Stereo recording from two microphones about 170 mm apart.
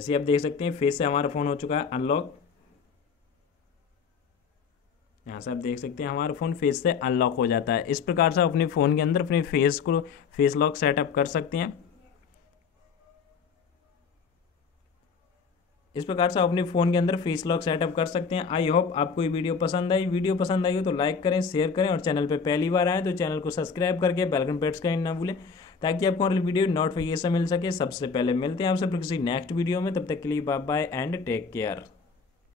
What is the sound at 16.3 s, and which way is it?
Speech, 30° left (ahead or behind).